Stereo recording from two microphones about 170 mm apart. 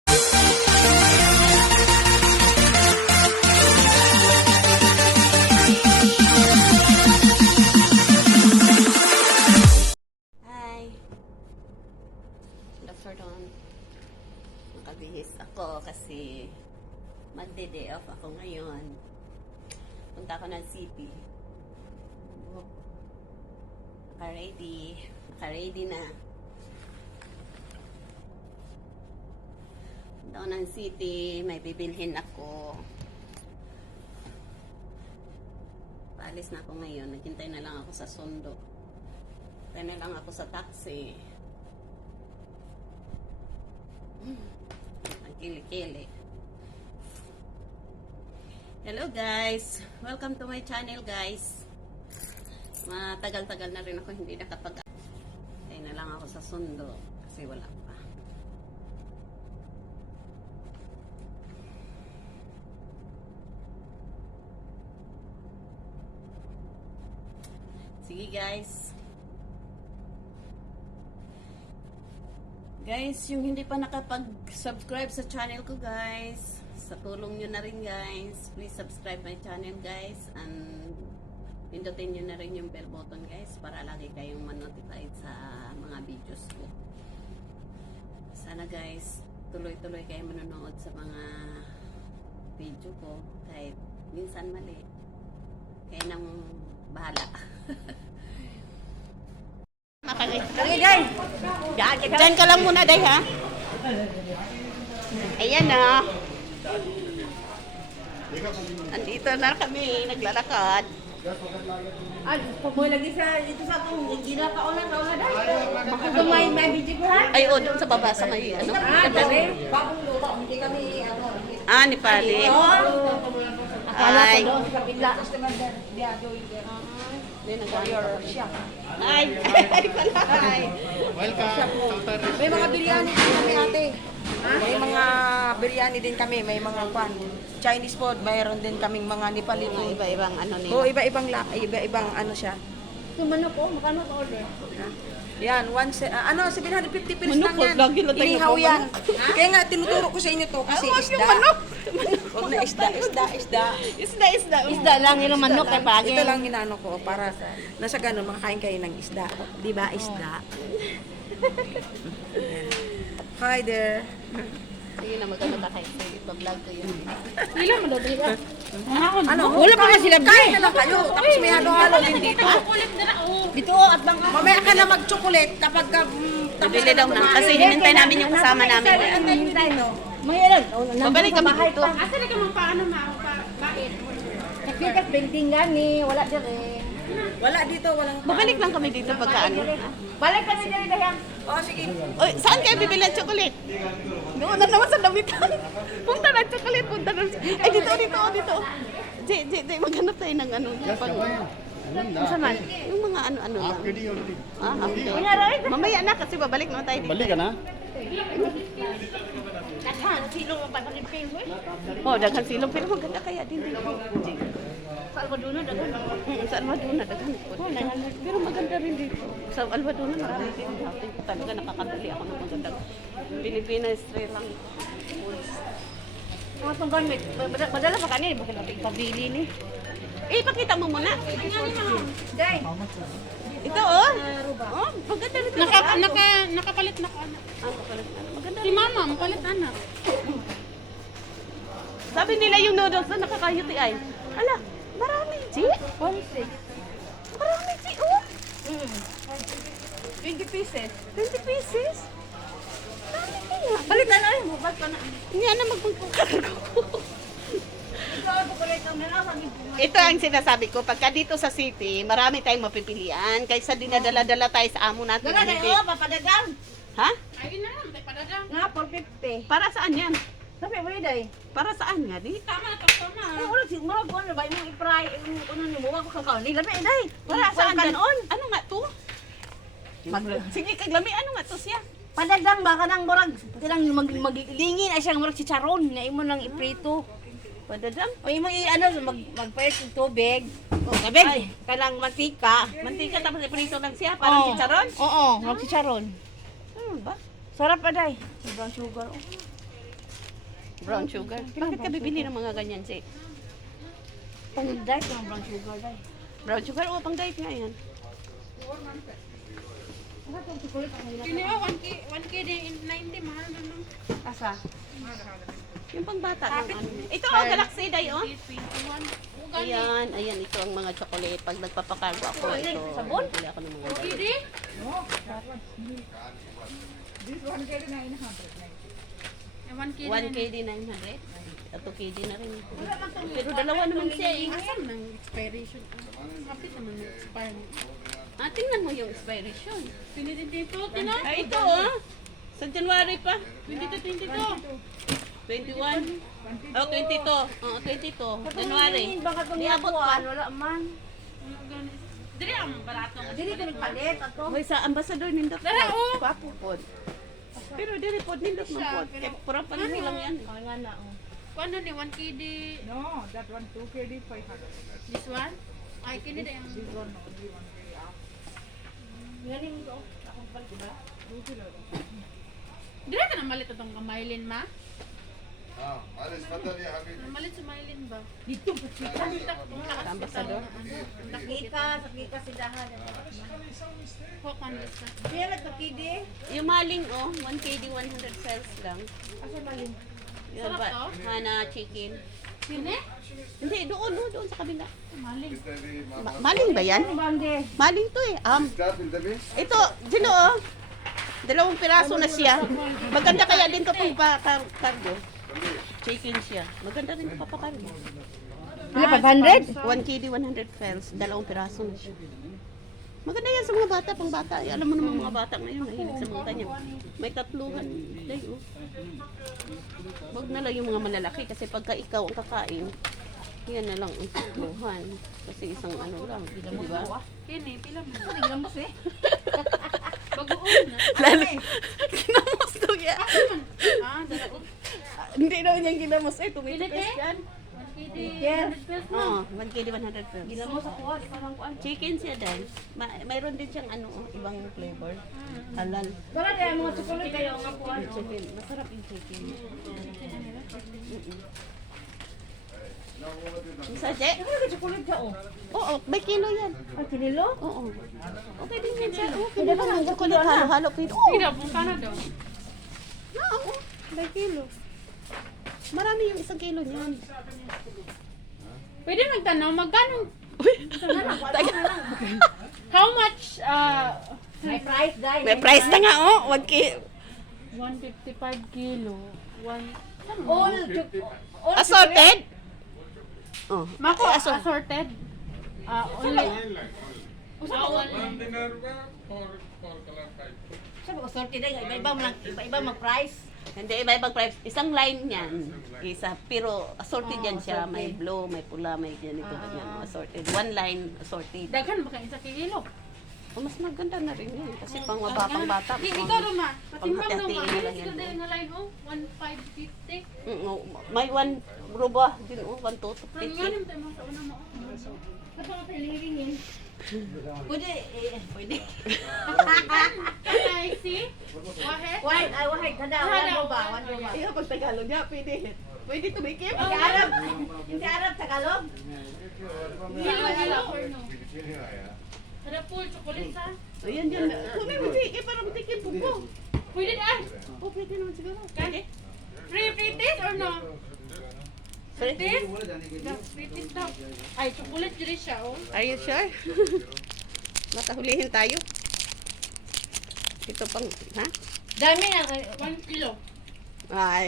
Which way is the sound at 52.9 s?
5° left (ahead or behind).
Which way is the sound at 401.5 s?
30° right (ahead or behind).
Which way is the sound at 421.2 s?
25° right (ahead or behind).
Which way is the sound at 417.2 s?
35° right (ahead or behind).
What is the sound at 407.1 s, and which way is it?
Speech, 30° right (ahead or behind).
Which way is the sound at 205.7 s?
15° right (ahead or behind).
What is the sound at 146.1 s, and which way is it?
A woman's voice, 10° right (ahead or behind).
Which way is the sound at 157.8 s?
5° right (ahead or behind).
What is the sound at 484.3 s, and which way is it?
A woman's voice, 10° right (ahead or behind).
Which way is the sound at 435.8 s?
35° right (ahead or behind).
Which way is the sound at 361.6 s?
10° right (ahead or behind).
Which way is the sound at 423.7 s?
25° right (ahead or behind).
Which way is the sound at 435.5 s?
55° right (ahead or behind).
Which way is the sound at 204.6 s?
25° right (ahead or behind).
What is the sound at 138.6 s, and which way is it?
A woman's voice, 20° left (ahead or behind).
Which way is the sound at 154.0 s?
40° right (ahead or behind).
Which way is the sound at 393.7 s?
40° right (ahead or behind).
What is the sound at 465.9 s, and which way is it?
Speech, 35° right (ahead or behind).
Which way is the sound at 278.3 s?
20° right (ahead or behind).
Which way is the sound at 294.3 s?
45° left (ahead or behind).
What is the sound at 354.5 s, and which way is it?
Speech, 35° right (ahead or behind).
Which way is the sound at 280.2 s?
10° right (ahead or behind).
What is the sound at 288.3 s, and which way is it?
A woman's voice, 35° left (ahead or behind).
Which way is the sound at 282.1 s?
20° left (ahead or behind).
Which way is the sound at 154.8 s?
40° left (ahead or behind).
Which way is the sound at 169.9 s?
55° left (ahead or behind).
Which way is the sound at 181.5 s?
20° right (ahead or behind).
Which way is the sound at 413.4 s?
20° right (ahead or behind).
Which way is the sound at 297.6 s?
40° left (ahead or behind).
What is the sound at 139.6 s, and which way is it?
Speech, 35° right (ahead or behind).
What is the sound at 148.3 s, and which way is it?
A woman's voice, 20° left (ahead or behind).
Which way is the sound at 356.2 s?
45° right (ahead or behind).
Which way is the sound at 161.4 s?
40° right (ahead or behind).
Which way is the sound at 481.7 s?
10° right (ahead or behind).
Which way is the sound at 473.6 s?
15° right (ahead or behind).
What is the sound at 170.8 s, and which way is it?
Speech, 25° left (ahead or behind).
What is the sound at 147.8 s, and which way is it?
Speech, 35° right (ahead or behind).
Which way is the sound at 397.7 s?
25° right (ahead or behind).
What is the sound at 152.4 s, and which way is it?
A woman's voice, 40° left (ahead or behind).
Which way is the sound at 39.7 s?
15° left (ahead or behind).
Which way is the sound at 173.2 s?
85° left.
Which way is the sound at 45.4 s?
Centre (ahead or behind).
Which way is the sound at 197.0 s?
10° right (ahead or behind).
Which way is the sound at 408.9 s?
40° left (ahead or behind).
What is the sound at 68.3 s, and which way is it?
A woman's voice, 5° left (ahead or behind).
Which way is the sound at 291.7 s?
30° left (ahead or behind).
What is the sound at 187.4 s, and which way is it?
A woman's voice, 90° left.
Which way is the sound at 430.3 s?
5° right (ahead or behind).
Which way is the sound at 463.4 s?
35° right (ahead or behind).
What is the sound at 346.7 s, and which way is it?
Speech, 40° right (ahead or behind).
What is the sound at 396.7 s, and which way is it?
A woman's voice, 10° right (ahead or behind).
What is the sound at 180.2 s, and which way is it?
Speech, 35° right (ahead or behind).